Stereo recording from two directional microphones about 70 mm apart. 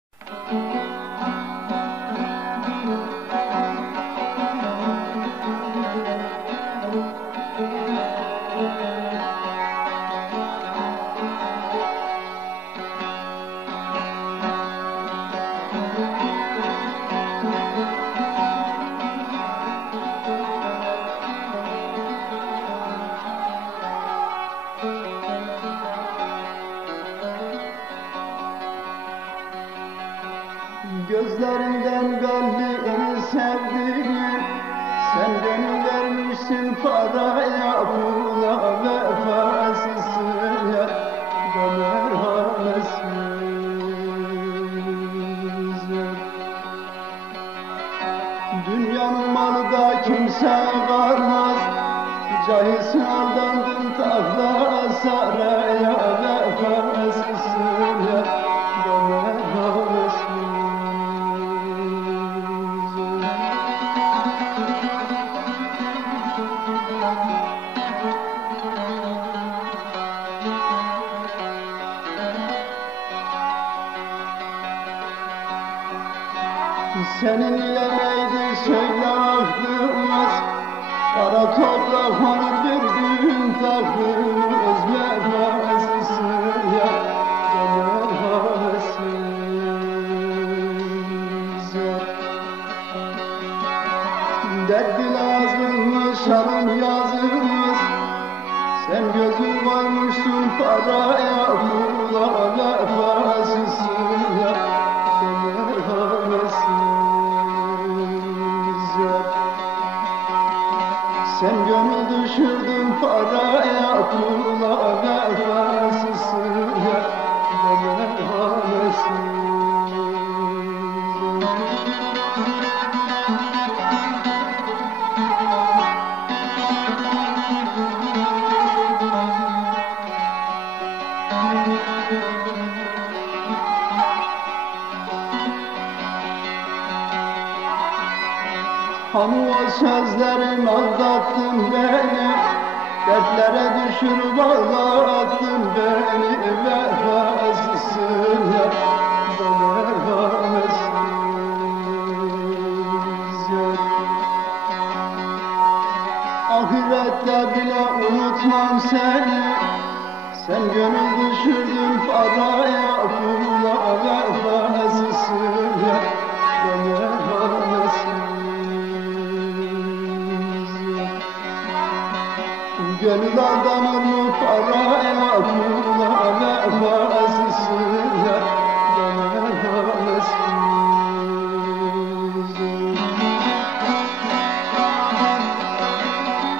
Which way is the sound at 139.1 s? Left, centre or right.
Right.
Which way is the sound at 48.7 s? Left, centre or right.
Right.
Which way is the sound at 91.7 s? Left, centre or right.
Right.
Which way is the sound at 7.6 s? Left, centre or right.
Right.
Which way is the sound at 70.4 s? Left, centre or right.
Right.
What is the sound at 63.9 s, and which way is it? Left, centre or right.
Music, right.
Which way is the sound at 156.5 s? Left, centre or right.
Right.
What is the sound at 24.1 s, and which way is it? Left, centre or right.
Music, right.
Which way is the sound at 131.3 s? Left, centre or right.
Right.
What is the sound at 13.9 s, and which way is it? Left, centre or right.
Music, right.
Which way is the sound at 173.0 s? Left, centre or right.
Right.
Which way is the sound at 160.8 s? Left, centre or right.
Right.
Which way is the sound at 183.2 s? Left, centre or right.
Right.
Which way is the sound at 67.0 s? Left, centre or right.
Right.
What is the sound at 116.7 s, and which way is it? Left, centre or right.
Music, right.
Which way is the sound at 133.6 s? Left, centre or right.
Right.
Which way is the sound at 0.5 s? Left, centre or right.
Right.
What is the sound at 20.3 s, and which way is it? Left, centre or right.
Music, right.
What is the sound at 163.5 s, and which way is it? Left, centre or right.
Music, right.